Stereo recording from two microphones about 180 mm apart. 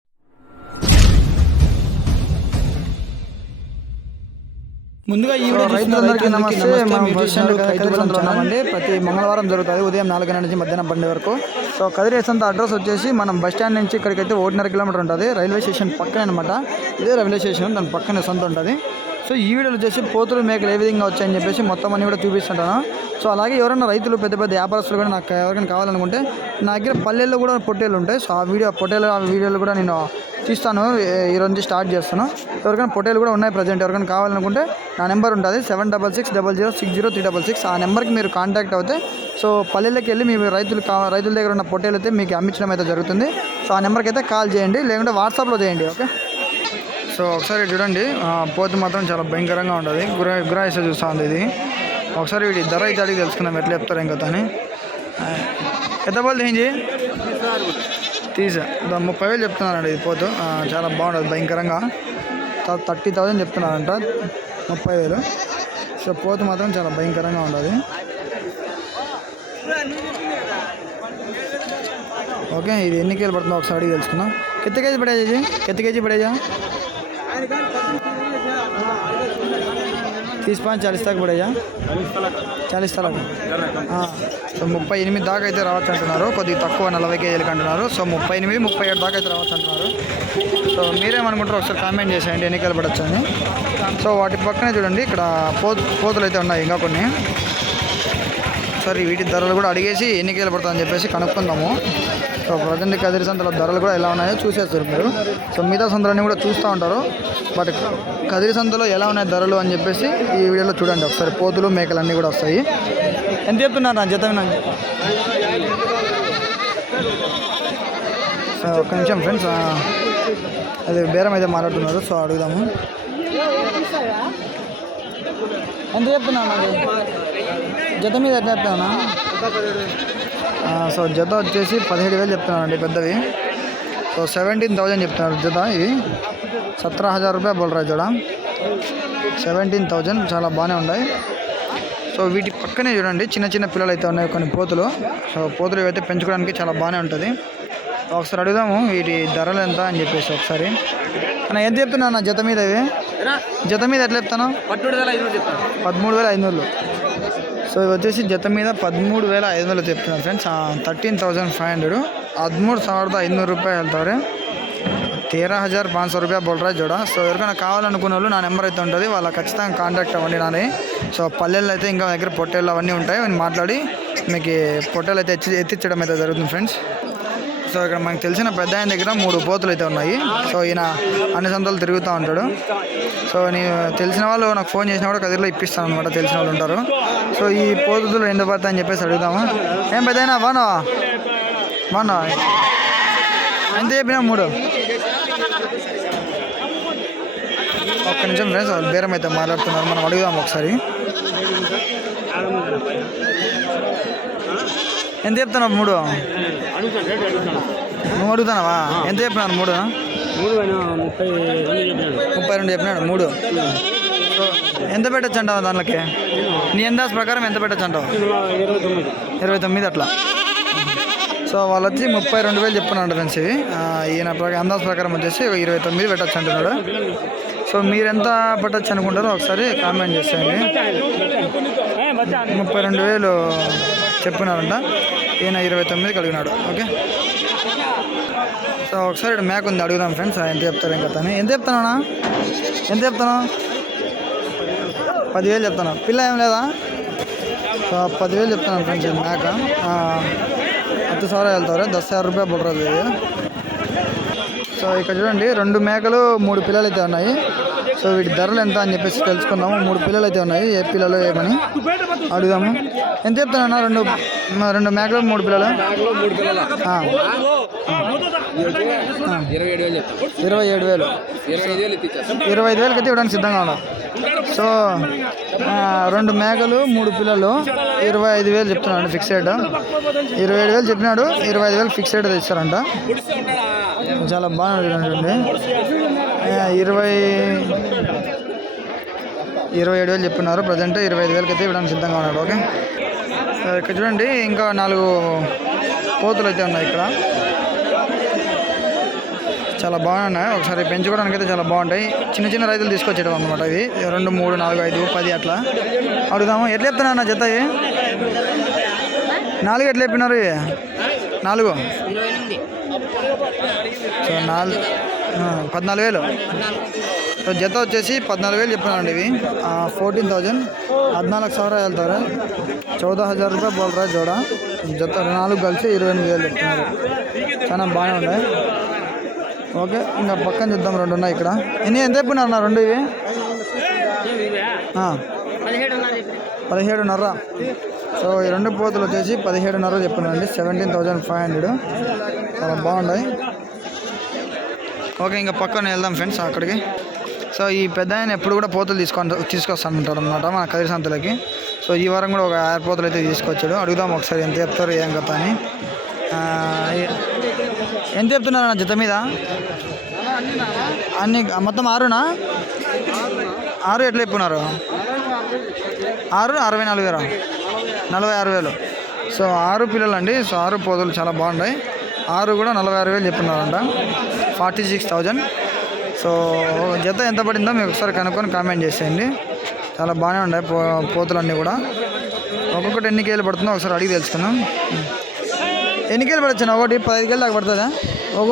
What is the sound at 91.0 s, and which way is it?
Speech, centre (ahead or behind).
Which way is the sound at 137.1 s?
10° right (ahead or behind).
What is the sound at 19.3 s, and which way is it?
A man's voice, 65° right (ahead or behind).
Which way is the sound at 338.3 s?
5° right (ahead or behind).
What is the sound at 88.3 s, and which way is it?
Speech, 5° right (ahead or behind).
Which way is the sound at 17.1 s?
5° right (ahead or behind).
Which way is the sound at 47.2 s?
5° right (ahead or behind).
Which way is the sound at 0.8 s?
Centre (ahead or behind).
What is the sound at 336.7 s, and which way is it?
A man's voice, 10° right (ahead or behind).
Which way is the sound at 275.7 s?
10° left (ahead or behind).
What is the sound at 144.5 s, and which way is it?
Speech, 30° left (ahead or behind).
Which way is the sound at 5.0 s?
40° right (ahead or behind).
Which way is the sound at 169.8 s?
5° left (ahead or behind).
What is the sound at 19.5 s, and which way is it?
Speech, 45° right (ahead or behind).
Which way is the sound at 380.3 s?
15° left (ahead or behind).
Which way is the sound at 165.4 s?
5° left (ahead or behind).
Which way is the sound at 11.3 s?
10° right (ahead or behind).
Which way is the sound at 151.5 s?
15° right (ahead or behind).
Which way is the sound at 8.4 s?
10° right (ahead or behind).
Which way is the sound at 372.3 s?
5° left (ahead or behind).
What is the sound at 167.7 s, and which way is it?
A man's voice, 30° right (ahead or behind).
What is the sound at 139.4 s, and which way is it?
Speech, 25° left (ahead or behind).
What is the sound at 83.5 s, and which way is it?
A man's voice, 20° right (ahead or behind).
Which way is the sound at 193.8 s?
10° left (ahead or behind).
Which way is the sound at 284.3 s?
35° right (ahead or behind).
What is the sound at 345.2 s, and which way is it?
A man's voice, 5° left (ahead or behind).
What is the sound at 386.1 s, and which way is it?
Speech, 20° left (ahead or behind).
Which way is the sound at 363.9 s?
15° left (ahead or behind).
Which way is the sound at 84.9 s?
Centre (ahead or behind).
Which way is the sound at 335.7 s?
15° left (ahead or behind).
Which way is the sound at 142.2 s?
Centre (ahead or behind).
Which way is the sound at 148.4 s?
5° left (ahead or behind).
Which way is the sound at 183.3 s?
10° left (ahead or behind).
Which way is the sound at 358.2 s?
30° left (ahead or behind).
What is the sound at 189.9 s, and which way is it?
A man's voice, 15° left (ahead or behind).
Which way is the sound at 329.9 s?
5° right (ahead or behind).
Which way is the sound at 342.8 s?
Centre (ahead or behind).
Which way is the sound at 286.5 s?
20° right (ahead or behind).